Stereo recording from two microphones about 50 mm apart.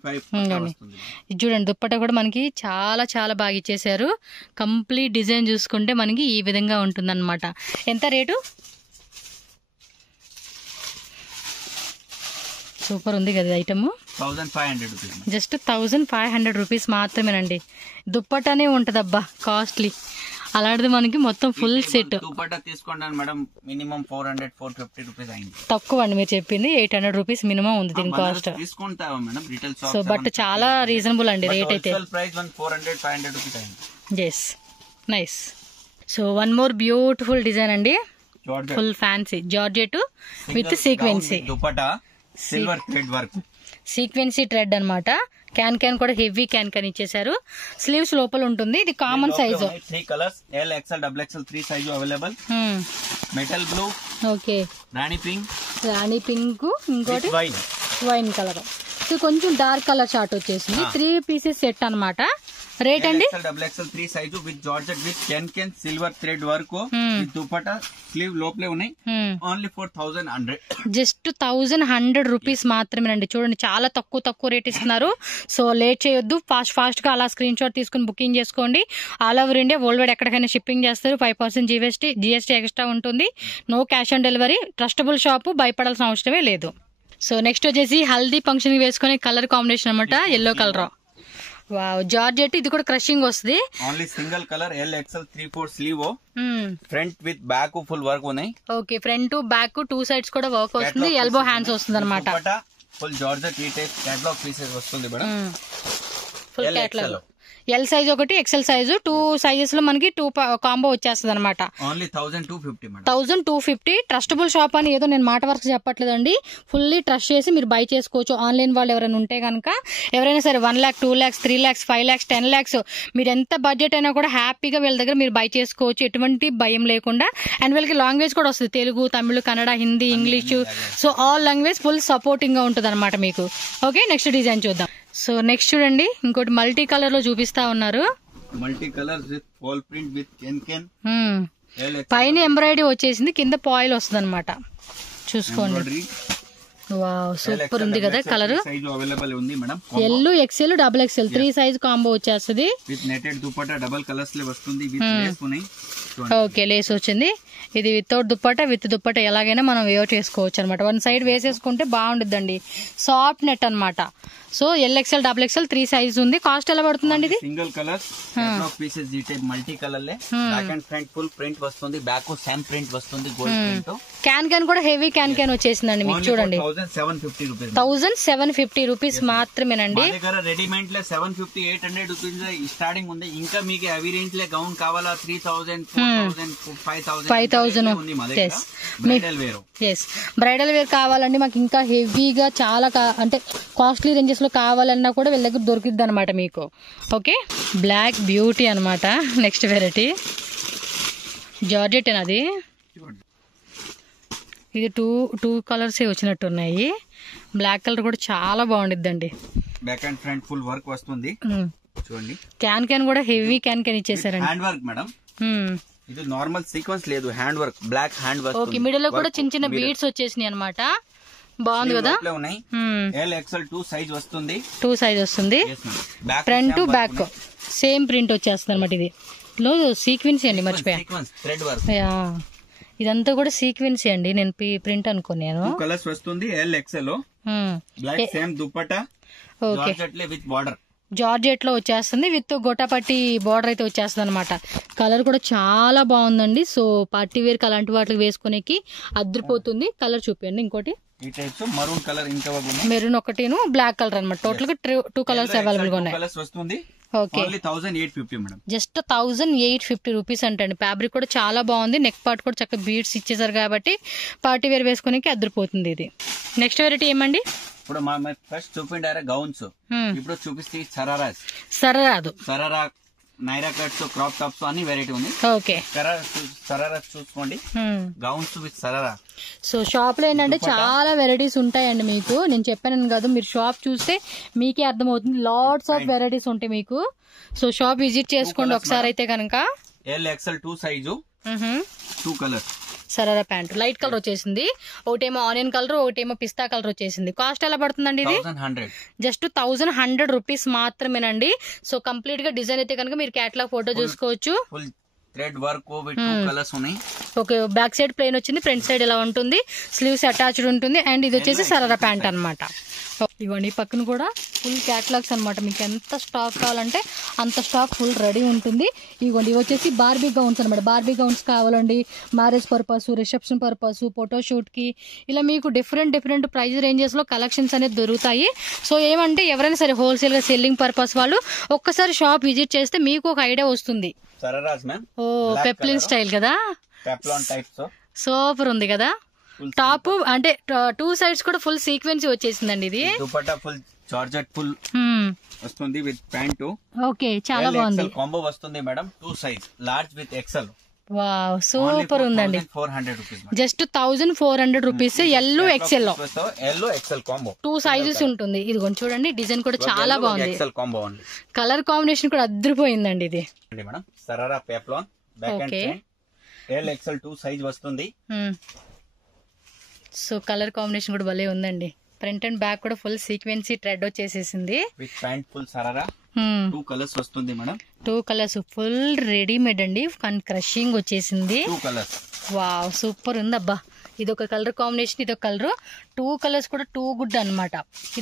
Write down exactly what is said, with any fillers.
ఇది చూడండి, దుప్పట కూడా మనకి చాలా చాలా బాగా ఇచ్చేసారు. కంప్లీట్ డిజైన్ చూసుకుంటే మనకి ఈ విధంగా ఉంటుంది అనమాట. ఎంత రేటు? సూపర్ ఉంది కదా item. Just thousand five hundred rupees మాత్రమేనండి. దుప్పటానే ఉంటదబ్బా కాస్ట్లీ, అలాంటిది మనకి మొత్తం ఫుల్ సెట్ తక్కువ అండి. మీరు చెప్పింది ఎయిట్ హండ్రెడ్ రూపీస్ మినిమం ఉంది దీని కాస్ట్. సో బట్ చాలా రీజనబుల్ అండి రేట్ అయితే. Yes, nice. So one more beautiful design అండి, full fancy georgette with సీక్వెన్సీ silver thread work, సీక్వెన్సీ thread అనమాట. క్యాన్ క్యాన్ కూడా హెవీ క్యాన్ క్యాన్ ఇచ్చేసారు. స్లీవ్స్ లోపల ఉంటుంది. ఇది common size, three colours L XL double XL three size available. Metal blue, okay, రాణి pink, రాణి pink, ఇంకోటి wine wine colour. So కొంచెం dark colour short వచ్చేసింది. Three pieces set అనమాట. Rate అండి double XL three size with georgette with can can silver thread work with dupatta slew లోపలే ఉన్నాయి. Only four thousand hundred, just thousand hundred rupees మాత్రమేనండి. చూడండి చాలా తక్కువ తక్కువ రేట్ ఇస్తున్నారు. సో లేట్ చేయొద్దు, ఫాస్ట్ ఫాస్ట్ గా అలా స్క్రీన్ షాట్ తీసుకుని బుకింగ్ చేసుకోండి. All over India world wide ఎక్కడికైనా షిప్పింగ్ చేస్తారు. Five percent GST GST extra ఉంటుంది. No cash on delivery. Trustable shop, భయపడాల్సిన అవసరమే లేదు. సో నెక్స్ట్ వచ్చేసి హల్దీ ఫంక్షన్ కి వేసుకునే కలర్ కాంబినేషన్ అనమాట, ఎల్లో కలర్. Wow, georgette. ఇది కూడా క్రషింగ్ వస్తుంది. Only single colour L XL three four slew, front with back full work ఉన్నాయి. Okay, front back two sides కూడా వర్క్ వస్తుంది. ఎల్బో హ్యాండ్స్ వస్తుంది అనమాట. ఫుల్ జార్జెట్ ఈ టైప్ కేటలాగ్ పీసెస్ వస్తుంది madam. Full catalogue L size ఒకటి, XL size, two sizes లో మనకి టూ కాంబో వచ్చేస్తుంది అనమాట. Only thousand two fifty thousand two fifty trustable shop అని ఏదో నేను మాట వరకు చెప్పట్లేదండి. ఫుల్లీ ట్రస్ట్ చేసి మీరు బై చేసుకోవచ్చు. ఆన్లైన్ వాళ్ళు ఎవరైనా ఉంటే కనుక, ఎవరైనా సరే one lakh two lakhs three lakhs five lakhs ten lakhs మీరు ఎంత బడ్జెట్ అయినా కూడా హ్యాపీగా వీళ్ళ దగ్గర మీరు బై చేసుకోవచ్చు, ఎటువంటి భయం లేకుండా. అండ్ వీళ్ళకి లాంగ్వేజ్ కూడా వస్తుంది, తెలుగు, తమిళ, Kannada, Hindi, English. So all language full supporting గా ఉంటుంది అనమాట మీకు. ఓకే, నెక్స్ట్ డిజైన్ చూద్దాం. సో నెక్స్ట్ చూడండి, ఇంకోటి మల్టీ కలర్ లో చూపిస్తా ఉన్నారు. Multi colour with fall print with can can, పైన ఎంబ్రాయిడరీ వచ్చేసింది, కింద పాయిల్ వస్తుంది అనమాట. చూసుకోండి. వావ్, సూపర్ ఉంది కదా colour. L XL double XL three size combo వచ్చేస్తుంది. డబుల్ కలర్స్ లో వస్తుంది. ఓకే, లేస్ వచ్చింది. ఇది వితౌట్ దుప్పట, విత్ దుప్పట ఎలాగైనా మనం వేవ్ చేసుకోవచ్చు అనమాట. వన్ సైడ్ వేసేసుకుంటే బాగుంటుందండి. సాఫ్ట్ నెట్ అనమాట. So L XL double XL three size ఉంది. కాస్ట్ ఎలా పడుతుందండి ఇది? Single colour pieces multi colour back and front full print వస్తుంది. బ్యాక్ శామ్ ప్రింట్ వస్తుంది. Gold print. క్యాన్ క్యాన్ కూడా హెవీ క్యాన్ క్యాన్ వచ్చేసిందండి మీకు. చూడండి, థౌసండ్ సెవెన్ ఫిఫ్టీ రూపీస్ మాత్రమేనండి. రెడీమేడ్ లో seven fifty eight hundred rupees starting ఉంది. ఇంకా మీకు హెవీ రేంజ్ లో గౌన్ కావాలా three thousand five thousand bridal wear కావాలండి మాకు. ఇంకా హెవీగా చాలా అంటే కాస్ట్లీ రేంజెస్ లో కావాలన్నా కూడా వీళ్ళ దగ్గర దొరికిద్ది అనమాట మీకు. ఓకే, బ్లాక్ బ్యూటీ అనమాట. నెక్స్ట్ వెరైటీ జార్జెట్ అది. ఇది two two colours వచ్చినట్టున్నాయి. Black colour కూడా చాలా బాగుండిద్దండి. Back and front full work వస్తుంది చూడండి. క్యాన్ క్యాన్ కూడా heavy can can ఇచ్చేసారండి. Hand work madam, ఇది నార్మల్ సీక్వెన్స్ లేదు, hand work, black hand work. Okay, middle లో కూడా చిన్న చిన్న బీడ్స్ వచ్చేసినాయి అన్నమాట. బాగుంది కదా. ఎల్ ఎక్స్ఎల్ టూ సైజ్ వస్తుంది. టూ సైజ్ వస్తుంది. Front to back same print వచ్చేస్తుంది అనమాట. ఇది లో సీక్వెన్స్ అండి, మర్చిపోయా. ఇదంతా కూడా సీక్వెన్స్ అండి, నేను ప్రింట్ అనుకున్నాను. కలర్స్ వస్తుంది. L XL black same dupatta. Okay, with border georgette లో వచ్చేస్తుంది విత్ గొట్టపట్టి బార్డర్ అయితే వచ్చేస్తుంది అనమాట. కలర్ కూడా చాలా బాగుందండి. సో పార్టీ వేర్ అలాంటి వాటికి వేసుకునేకి అద్రిపోతుంది. కలర్ చూపించండి. ఇంకోటి మరూన్ కలర్, ఇంకా మెరూన్ ఒకటిను బ్లాక్ కలర్ అనమాట. టోటల్ గా టూ కలర్స్ అవైలబుల్ గా ఉన్నాయి. Okay, just thousand eight fifty rupees అంటండి. ఫ్యాబ్రిక్ కూడా చాలా బాగుంది. నెక్ పార్ట్ కూడా చక్కగా బీడ్స్ ఇచ్చేసారు కాబట్టి పార్టీ వేర్ వేసుకునేకి అద్రిపోతుంది. ఇది నెక్స్ట్ వెరైటీ ఏమండి? ఇప్పుడు ఫస్ట్ చూపించారా గౌన్స్, ఇప్పుడు చూపిస్తే సరారాస్. సరారాదు sharara Naira cuts, crop tops అన్ని వెరైటీ ఉంది. ఓకే, సరారా చూసుకోండి. Gowns with sharara. So shop లో ఏంటంటే చాలా వెరైటీస్ ఉంటాయండి మీకు. నేను చెప్పాను కాదు, మీరు షాప్ చూస్తే మీకే అర్థమవుతుంది. లాట్స్ ఆఫ్ వెరైటీస్ ఉంటాయి మీకు. సో షాప్ విజిట్ చేసుకోండి ఒకసారి అయితే కనుక. L XL two size, two colours. Sharara pant light colour వచ్చేసింది. ఒకటేమో ఆనియన్ కలర్, ఒకటేమో పిస్తా కలర్ వచ్చేసింది. కాస్ట్ ఎలా పడుతుందండి? ఇది జస్ట్ థౌసండ్ హండ్రెడ్ రూపీస్ మాత్రమేనండి. సో కంప్లీట్ గా డిజైన్ అయితే కనుక మీరు క్యాటలాగ్ ఫోటో చూసుకోవచ్చు. ఓకే, బ్యాక్ సైడ్ ప్లెయిన్ వచ్చింది, ఫ్రంట్ సైడ్ ఇలా ఉంటుంది, స్లీవ్స్ అటాచ్డ్ ఉంటుంది. అండ్ ఇది వచ్చేసి సరారా ప్యాంట్ అనమాట. ఇవ్వండి పక్కన కూడా ఫుల్ క్యాటలాగ్స్ అనమాట. మీకు ఎంత స్టాక్ కావాలంటే అంత స్టాక్ ఫుల్ రెడీ ఉంటుంది. ఇవ్వండి ఇవి వచ్చేసి బార్బీ గౌన్స్ అనమాట. బార్బీ గౌన్స్ కావాలండి marriage purpose, reception purpose, photoshoot కి, ఇలా మీకు డిఫరెంట్ డిఫరెంట్ ప్రైస్ రేంజెస్ లో కలెక్షన్స్ అనేది దొరుకుతాయి. సో ఏమంటే ఎవరైనా సరే హోల్సేల్ గా సెల్లింగ్ పర్పస్ వాళ్ళు ఒక్కసారి షాప్ విజిట్ చేస్తే మీకు ఒక ఐడియా వస్తుంది. ఓ పెప్లిన్ స్టైల్ కదా, సూపర్ ఉంది కదా. టాప్ అంటే టూ సైడ్స్ కూడా ఫుల్ సీక్వెన్స్ వచ్చేసిందండి. ఇది దుపట్టా ఫుల్ జార్జెట్ ఫుల్ వస్తుంది విత్ ప్యాంట్. ఓకే, చాలా బాగుంది. కాంబో వస్తుంది madam, two size large with XL. Wow, super ఉందండి. Just thousand four hundred rupees. Yellow XL yellow XL combo two sizes ఉంటుంది. ఇది కొంచెం చూడండి, డిజైన్ కూడా చాలా బాగుంది. కలర్ కాంబినేషన్ కూడా అద్రిపోయిందండి. ఇది madam sharara పెప్లాన్ back and front. L XL two size వస్తుంది. సో కలర్ కాంబినేషన్ కూడా భలే ఉందండి. ఫ్రంట్ అండ్ బ్యాక్ కూడా full సీక్వెన్సీ thread వచ్చేసేసింది. With pant full sharara. Two colours వస్తుంది madam. Two colours full readymade అండి. క్రషింగ్ వచ్చేసింది. Two colours. వావ్, సూపర్ ఉంది అబ్బా. ఇది ఒక కలర్ కాంబినేషన్, ఇది ఒక కలర్. టూ కలర్స్ కూడా టూ గుడ్ అనమాట.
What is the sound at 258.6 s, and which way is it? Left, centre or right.
Speech, centre.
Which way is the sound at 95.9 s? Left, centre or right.
Centre.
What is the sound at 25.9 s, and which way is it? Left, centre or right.
Speech, left.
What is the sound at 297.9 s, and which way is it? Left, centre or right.
Speech, left.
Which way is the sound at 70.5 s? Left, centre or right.
Centre.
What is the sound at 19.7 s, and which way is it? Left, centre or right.
Speech, centre.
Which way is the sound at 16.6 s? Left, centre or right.
Left.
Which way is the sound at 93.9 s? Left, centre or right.
Left.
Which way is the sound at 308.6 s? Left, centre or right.
Left.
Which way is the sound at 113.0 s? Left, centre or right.
Left.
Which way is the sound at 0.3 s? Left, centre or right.
Centre.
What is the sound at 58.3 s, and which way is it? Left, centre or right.
Speech, right.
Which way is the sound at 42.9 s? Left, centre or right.
Left.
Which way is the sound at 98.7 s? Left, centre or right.
Left.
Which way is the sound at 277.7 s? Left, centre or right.
Left.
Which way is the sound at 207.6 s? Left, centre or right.
Centre.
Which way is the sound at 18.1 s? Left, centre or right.
Left.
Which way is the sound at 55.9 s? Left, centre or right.
Right.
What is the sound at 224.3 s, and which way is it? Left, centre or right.
A woman's voice, left.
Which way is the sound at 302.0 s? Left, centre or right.
Centre.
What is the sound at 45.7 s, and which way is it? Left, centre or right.
Speech, left.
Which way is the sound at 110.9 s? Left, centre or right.
Left.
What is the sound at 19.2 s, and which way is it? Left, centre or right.
Speech, centre.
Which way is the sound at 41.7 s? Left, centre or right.
Left.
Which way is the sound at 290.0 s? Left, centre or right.
Left.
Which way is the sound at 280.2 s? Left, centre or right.
Right.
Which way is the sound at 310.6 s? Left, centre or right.
Left.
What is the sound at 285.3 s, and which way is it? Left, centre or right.
Speech, left.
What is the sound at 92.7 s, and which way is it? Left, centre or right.
Speech, left.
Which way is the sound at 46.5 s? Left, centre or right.
Left.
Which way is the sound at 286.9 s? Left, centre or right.
Centre.